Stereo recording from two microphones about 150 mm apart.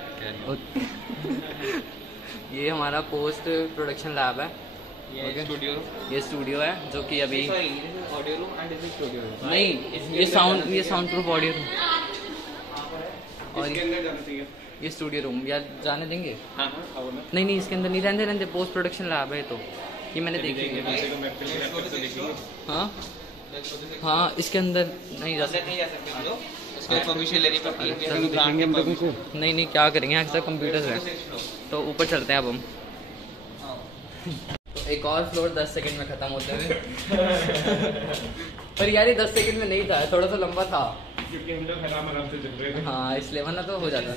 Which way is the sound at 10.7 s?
20° left (ahead or behind).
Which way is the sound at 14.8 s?
15° left (ahead or behind).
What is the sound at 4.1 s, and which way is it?
Speech, 10° left (ahead or behind).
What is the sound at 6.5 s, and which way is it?
Speech, 5° left (ahead or behind).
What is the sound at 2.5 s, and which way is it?
Speech, 15° left (ahead or behind).